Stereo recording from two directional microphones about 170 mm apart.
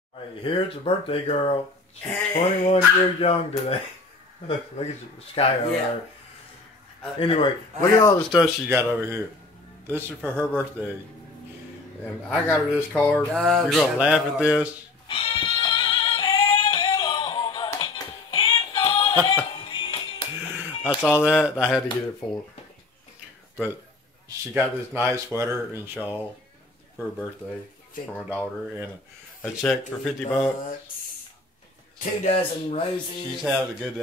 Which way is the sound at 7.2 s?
35° left (ahead or behind).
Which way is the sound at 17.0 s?
30° left (ahead or behind).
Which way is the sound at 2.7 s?
35° left (ahead or behind).